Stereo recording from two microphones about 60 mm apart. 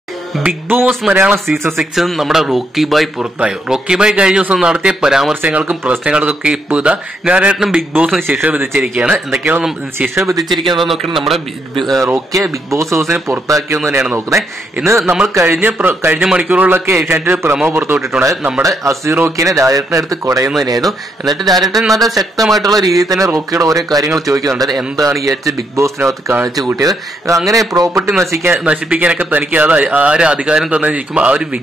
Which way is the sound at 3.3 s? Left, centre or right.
Centre.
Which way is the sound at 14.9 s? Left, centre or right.
Right.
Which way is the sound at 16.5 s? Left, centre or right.
Right.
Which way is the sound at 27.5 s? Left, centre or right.
Right.